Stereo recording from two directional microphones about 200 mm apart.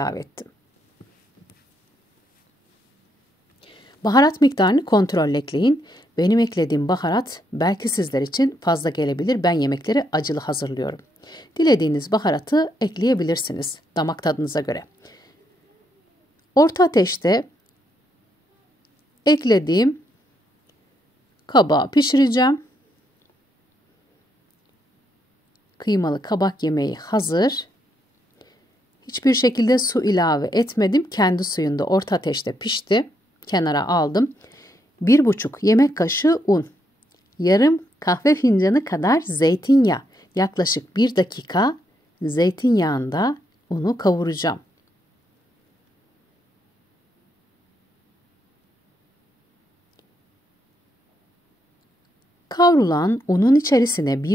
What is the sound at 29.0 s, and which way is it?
Speech, 20° left (ahead or behind).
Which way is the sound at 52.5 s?
20° left (ahead or behind).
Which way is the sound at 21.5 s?
20° left (ahead or behind).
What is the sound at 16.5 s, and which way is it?
Speech, 20° left (ahead or behind).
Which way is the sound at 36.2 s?
20° left (ahead or behind).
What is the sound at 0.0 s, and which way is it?
Speech, 15° left (ahead or behind).